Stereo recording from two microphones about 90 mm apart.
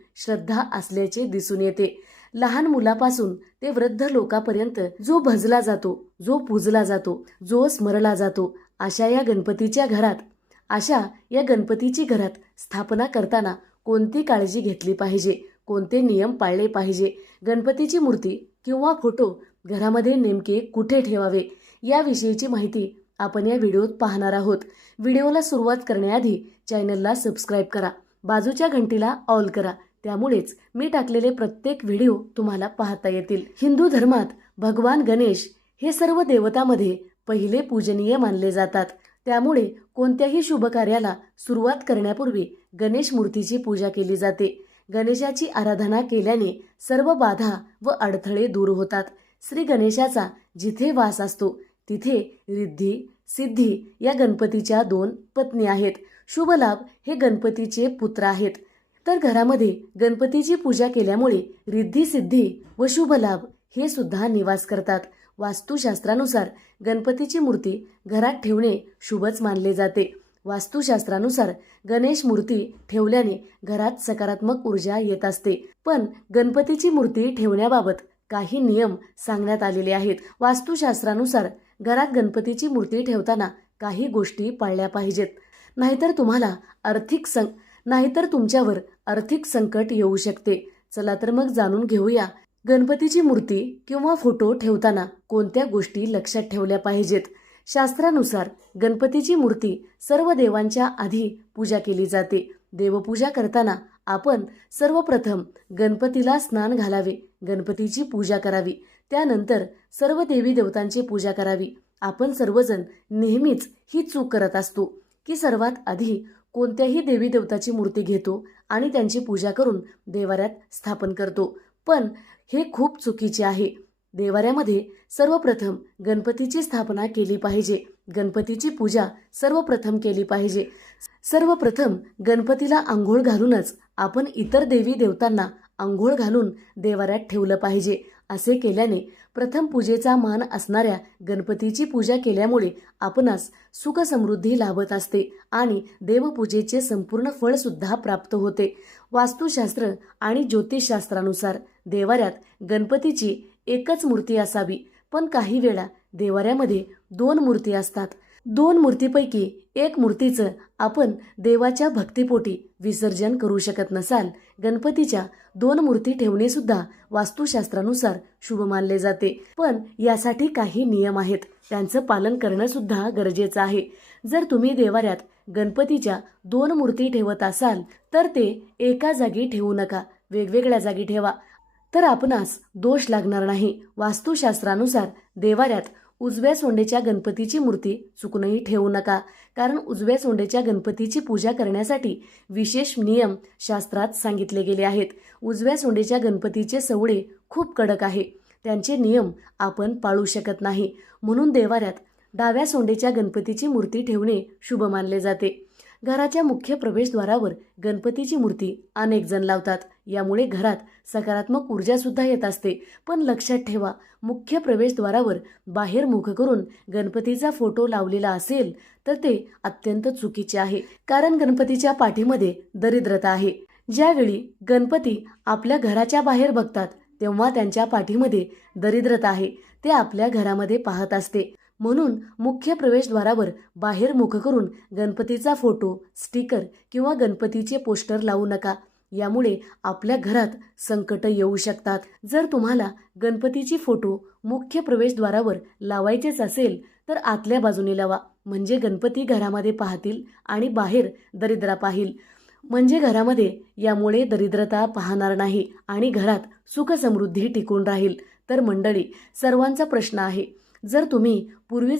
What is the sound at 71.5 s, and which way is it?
Speech, 35° left (ahead or behind).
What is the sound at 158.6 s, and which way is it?
A woman's voice, 20° left (ahead or behind).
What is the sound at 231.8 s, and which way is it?
Speech, 20° left (ahead or behind).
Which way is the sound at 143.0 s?
35° left (ahead or behind).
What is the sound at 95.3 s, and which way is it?
A woman's voice, 35° left (ahead or behind).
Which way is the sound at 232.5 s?
35° left (ahead or behind).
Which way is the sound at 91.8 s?
40° left (ahead or behind).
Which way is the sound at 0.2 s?
40° left (ahead or behind).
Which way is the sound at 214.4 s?
20° left (ahead or behind).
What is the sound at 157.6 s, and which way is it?
A woman's voice, 30° left (ahead or behind).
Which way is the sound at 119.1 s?
30° left (ahead or behind).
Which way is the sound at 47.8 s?
30° left (ahead or behind).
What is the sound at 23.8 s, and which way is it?
A woman's voice, 40° left (ahead or behind).